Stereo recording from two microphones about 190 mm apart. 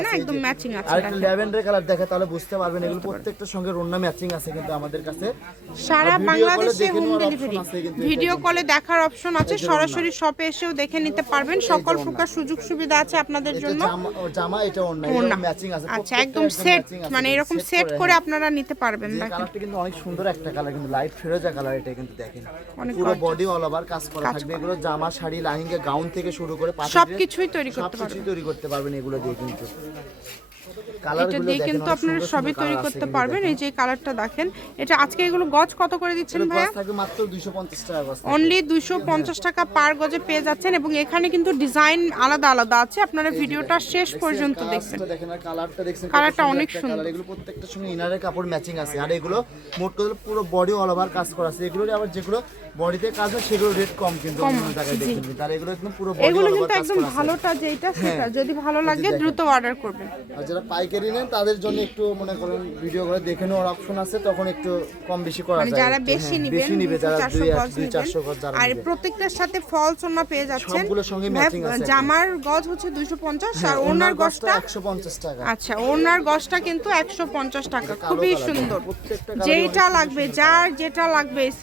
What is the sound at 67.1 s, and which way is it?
Speech, 15° right (ahead or behind).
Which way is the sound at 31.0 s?
15° left (ahead or behind).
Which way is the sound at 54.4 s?
5° left (ahead or behind).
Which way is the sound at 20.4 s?
15° left (ahead or behind).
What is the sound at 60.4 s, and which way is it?
Speech, 20° left (ahead or behind).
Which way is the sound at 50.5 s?
15° left (ahead or behind).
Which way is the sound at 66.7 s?
10° left (ahead or behind).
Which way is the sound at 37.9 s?
10° left (ahead or behind).